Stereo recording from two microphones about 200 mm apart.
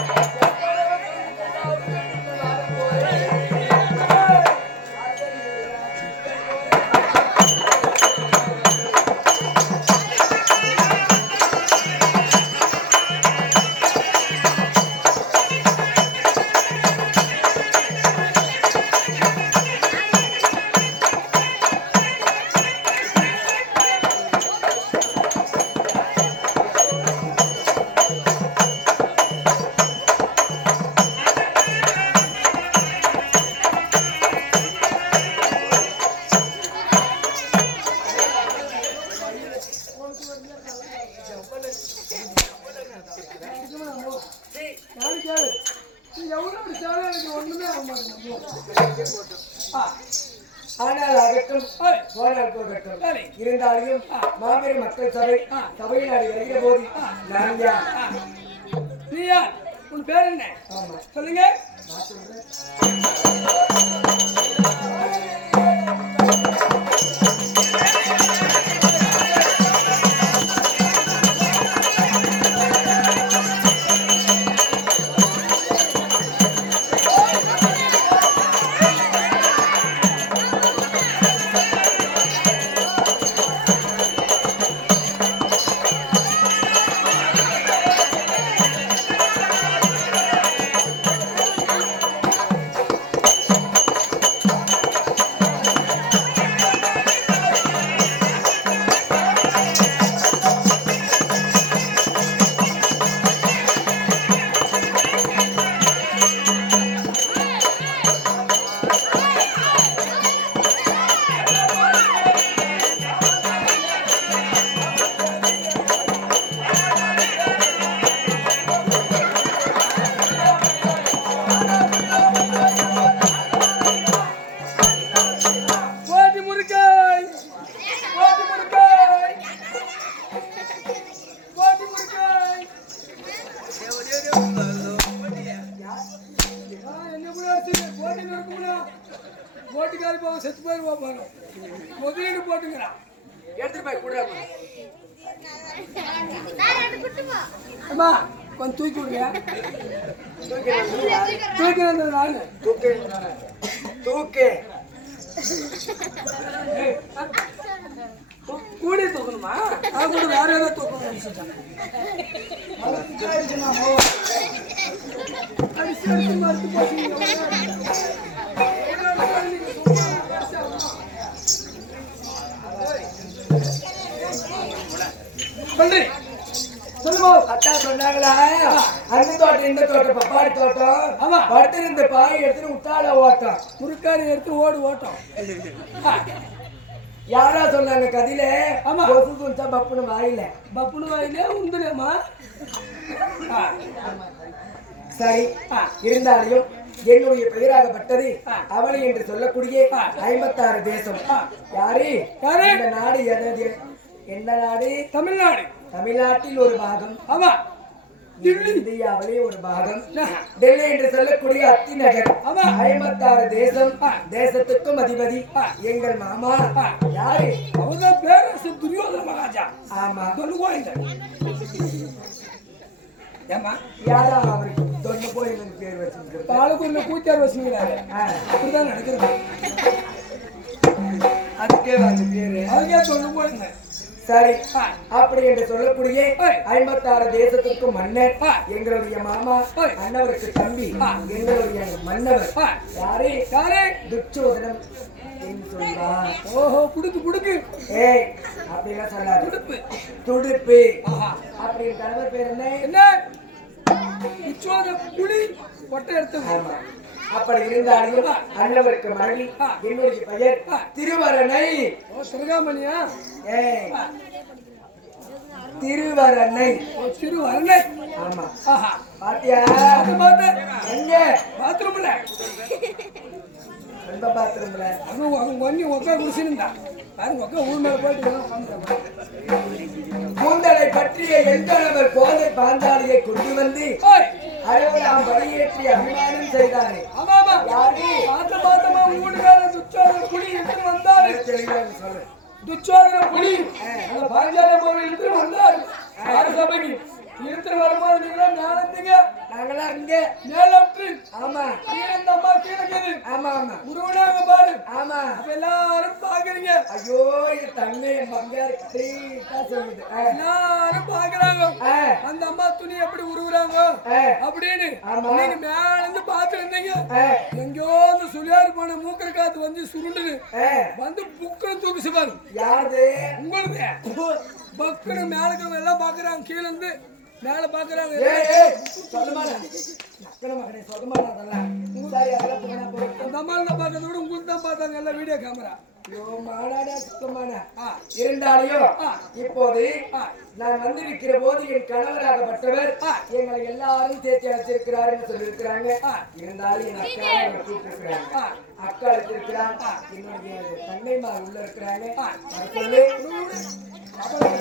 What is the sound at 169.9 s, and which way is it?
Music, centre (ahead or behind).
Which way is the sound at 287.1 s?
45° left (ahead or behind).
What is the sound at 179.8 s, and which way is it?
A man's voice, 50° left (ahead or behind).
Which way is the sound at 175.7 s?
55° left (ahead or behind).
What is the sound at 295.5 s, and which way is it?
A man's voice, 25° left (ahead or behind).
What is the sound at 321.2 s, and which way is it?
A man's voice, 50° left (ahead or behind).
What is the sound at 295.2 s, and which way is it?
A man's voice, 40° left (ahead or behind).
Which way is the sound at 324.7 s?
50° left (ahead or behind).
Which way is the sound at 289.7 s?
35° left (ahead or behind).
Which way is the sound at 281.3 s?
20° left (ahead or behind).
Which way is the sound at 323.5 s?
40° left (ahead or behind).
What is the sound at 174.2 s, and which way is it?
Chatter, 35° left (ahead or behind).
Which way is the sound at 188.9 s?
35° left (ahead or behind).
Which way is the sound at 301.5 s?
15° left (ahead or behind).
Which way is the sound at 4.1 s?
Centre (ahead or behind).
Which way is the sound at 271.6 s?
45° left (ahead or behind).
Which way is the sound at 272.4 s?
40° right (ahead or behind).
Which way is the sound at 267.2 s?
45° left (ahead or behind).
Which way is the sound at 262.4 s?
45° left (ahead or behind).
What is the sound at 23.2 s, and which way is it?
Music, 5° right (ahead or behind).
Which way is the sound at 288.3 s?
45° left (ahead or behind).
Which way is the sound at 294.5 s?
25° left (ahead or behind).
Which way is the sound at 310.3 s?
45° left (ahead or behind).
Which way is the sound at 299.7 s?
10° left (ahead or behind).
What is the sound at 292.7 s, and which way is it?
Speech, 30° left (ahead or behind).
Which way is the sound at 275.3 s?
40° left (ahead or behind).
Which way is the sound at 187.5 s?
15° left (ahead or behind).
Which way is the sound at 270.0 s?
40° left (ahead or behind).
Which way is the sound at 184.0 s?
40° left (ahead or behind).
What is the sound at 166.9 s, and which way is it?
Music, 35° right (ahead or behind).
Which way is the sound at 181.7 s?
15° left (ahead or behind).